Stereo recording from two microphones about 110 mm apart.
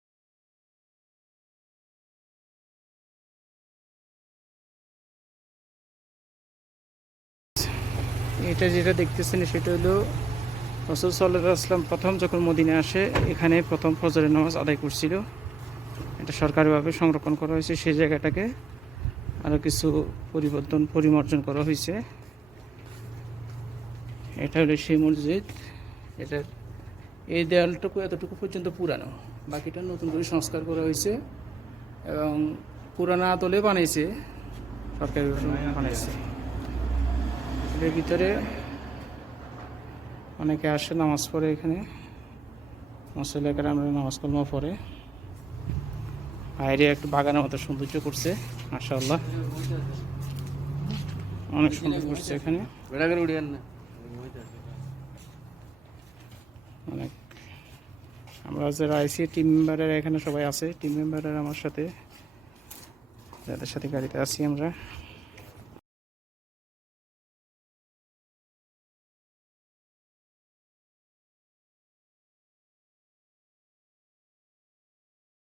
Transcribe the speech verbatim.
এটা যেটা দেখতেছেন সেটা হলো রাসূল সাল্লাল্লাহু আলাইহি ওয়াসাল্লাম প্রথম যখন মদিনায় আসে এখানে প্রথম ফজরের নামাজ আদায় করছিল। এটা সরকারিভাবে সংরক্ষণ করা হয়েছে। সেই জায়গাটাকে আরও কিছু পরিবর্তন পরিমার্জন করা হয়েছে। এটা হলো সেই মসজিদ। এটার এই দেয়ালটুকু এতটুকু পর্যন্ত পুরানো, বাকিটা নতুন করে সংস্কার করা হয়েছে এবং পুরানো আদলে বানাইছে, সরকারিভাবে বানাইছে। এর ভিতরে অনেকে আসে নামাজ পড়ে, এখানে মুসল্লিরা আমরা নামাজ কলমা পড়ে। বাইরে একটু বাগানের মতো সৌন্দর্য করছে, মাশাআল্লাহ অনেক সুন্দর করছে। এখানে অনেক আমরা যারা আইসি টিম মেম্বাররা এখানে সবাই আছে, টিম মেম্বাররা আমার সাথে যাদের সাথে গাড়িতে আছি আমরা।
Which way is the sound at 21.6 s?
Centre (ahead or behind).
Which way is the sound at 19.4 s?
5° right (ahead or behind).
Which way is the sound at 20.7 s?
30° right (ahead or behind).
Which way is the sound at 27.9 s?
25° right (ahead or behind).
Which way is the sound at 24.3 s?
Centre (ahead or behind).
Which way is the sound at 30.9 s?
25° right (ahead or behind).